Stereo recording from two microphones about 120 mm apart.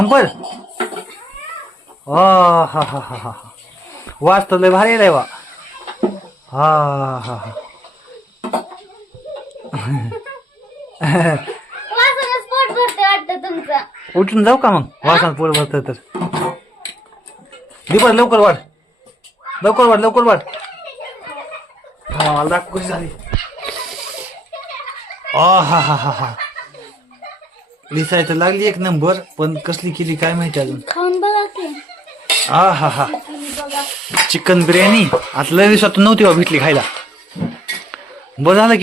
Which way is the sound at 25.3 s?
25° right (ahead or behind).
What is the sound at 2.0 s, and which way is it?
Speech, 15° left (ahead or behind).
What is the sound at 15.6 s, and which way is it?
Speech, 10° left (ahead or behind).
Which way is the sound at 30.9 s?
60° left (ahead or behind).